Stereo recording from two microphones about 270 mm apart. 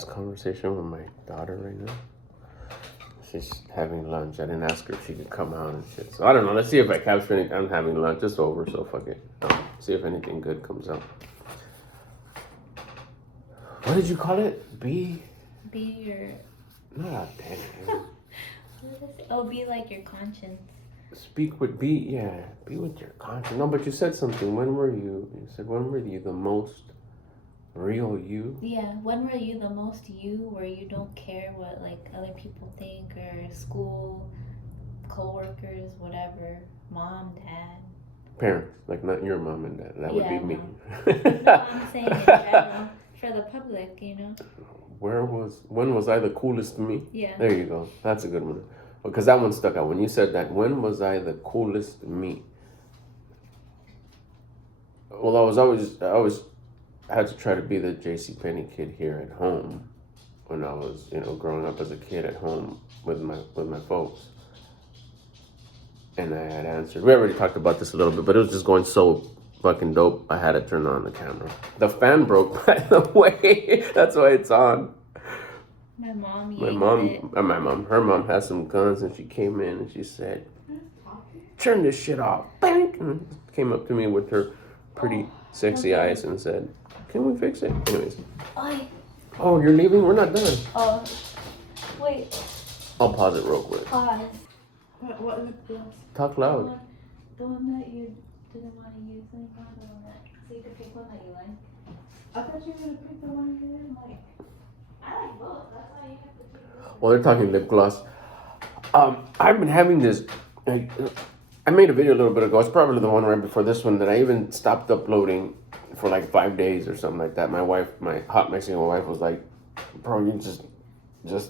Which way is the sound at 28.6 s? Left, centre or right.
Left.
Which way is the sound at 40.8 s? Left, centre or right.
Centre.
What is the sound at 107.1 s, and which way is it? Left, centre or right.
Speech, centre.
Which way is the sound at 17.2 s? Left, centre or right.
Left.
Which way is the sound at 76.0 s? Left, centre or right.
Left.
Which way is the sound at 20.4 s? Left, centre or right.
Left.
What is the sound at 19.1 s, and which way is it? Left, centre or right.
A woman's voice, left.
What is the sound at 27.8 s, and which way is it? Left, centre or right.
Speech, centre.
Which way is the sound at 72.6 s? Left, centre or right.
Centre.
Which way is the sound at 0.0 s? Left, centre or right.
Centre.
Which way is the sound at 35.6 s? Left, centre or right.
Left.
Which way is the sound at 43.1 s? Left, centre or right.
Left.